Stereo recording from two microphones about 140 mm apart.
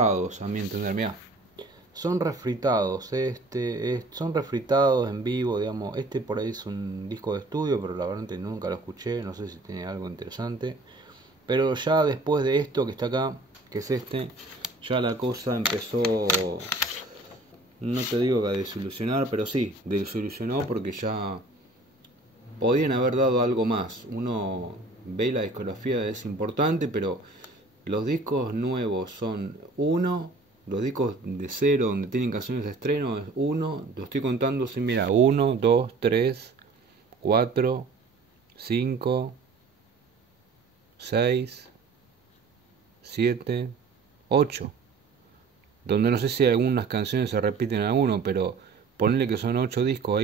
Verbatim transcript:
A mi entender, mirá, son refritados, este, es, son refritados en vivo, digamos. Este por ahí es un disco de estudio, pero la verdad nunca lo escuché, no sé si tiene algo interesante. Pero ya después de esto que está acá, que es este, ya la cosa empezó, no te digo que a desilusionar, pero sí, desilusionó porque ya podían haber dado algo más. Uno ve la discografía, es importante, pero los discos nuevos son uno, los discos de cero donde tienen canciones de estreno es uno, lo estoy contando sin mira, uno, dos, tres, cuatro, cinco, seis, siete, ocho, donde no sé si algunas canciones se repiten en alguno, pero ponle que son ocho discos ahí.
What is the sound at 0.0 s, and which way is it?
Speech, 55° right (ahead or behind).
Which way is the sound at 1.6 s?
25° right (ahead or behind).